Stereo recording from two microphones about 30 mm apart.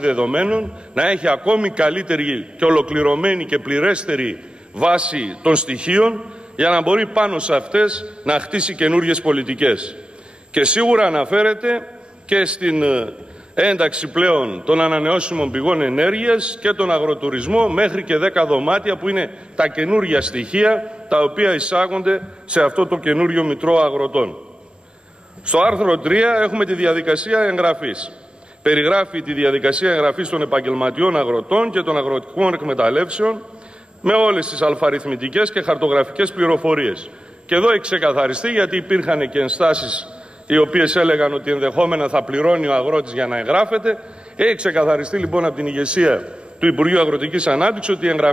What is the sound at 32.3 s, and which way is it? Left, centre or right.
A man's voice, right.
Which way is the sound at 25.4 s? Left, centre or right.
Right.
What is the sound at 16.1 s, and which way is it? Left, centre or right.
A man's voice, right.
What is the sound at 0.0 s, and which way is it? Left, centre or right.
A man's voice, right.